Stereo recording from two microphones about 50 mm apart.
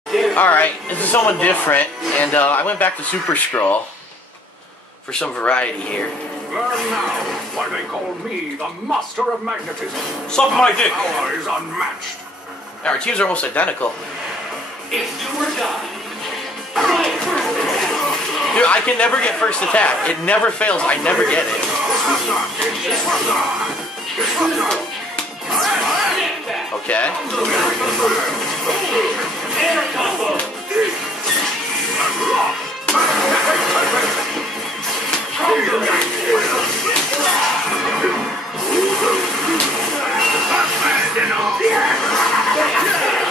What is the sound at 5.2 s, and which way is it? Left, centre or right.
Speech, left.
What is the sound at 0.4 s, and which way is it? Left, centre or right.
Speech, left.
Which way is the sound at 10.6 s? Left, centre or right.
Centre.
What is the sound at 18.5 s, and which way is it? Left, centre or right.
Speech, left.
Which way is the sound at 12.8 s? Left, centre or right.
Left.